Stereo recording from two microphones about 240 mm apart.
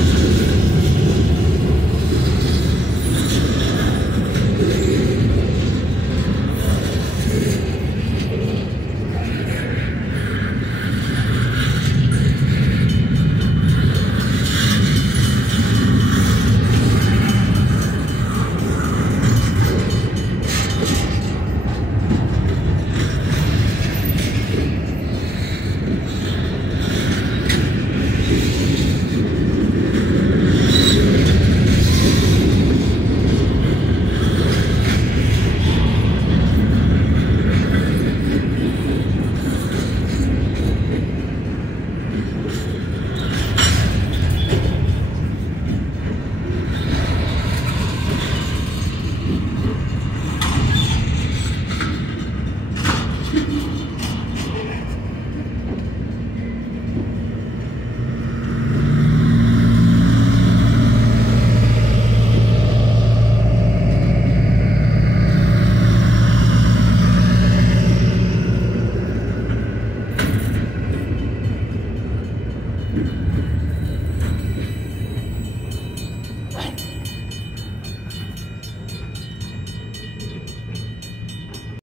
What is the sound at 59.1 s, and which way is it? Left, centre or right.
Vehicle, right.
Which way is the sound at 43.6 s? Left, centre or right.
Right.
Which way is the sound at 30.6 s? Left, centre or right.
Right.